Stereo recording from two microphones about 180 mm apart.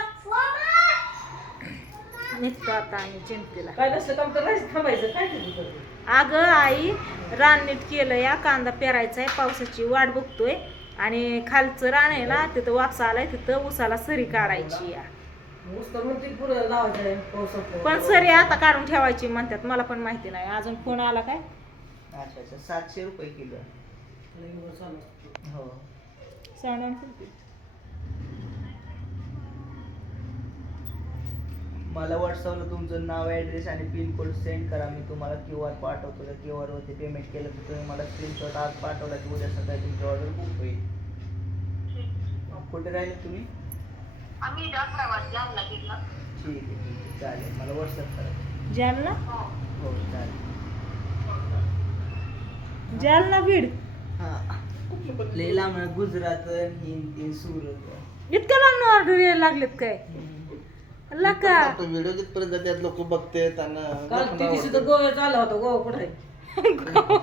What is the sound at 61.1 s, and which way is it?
A woman's voice, 15° right (ahead or behind).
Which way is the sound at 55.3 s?
Centre (ahead or behind).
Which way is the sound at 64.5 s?
30° left (ahead or behind).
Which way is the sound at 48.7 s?
45° right (ahead or behind).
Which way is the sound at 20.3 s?
35° right (ahead or behind).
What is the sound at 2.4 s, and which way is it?
A child's voice, 15° right (ahead or behind).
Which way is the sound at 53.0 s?
55° right (ahead or behind).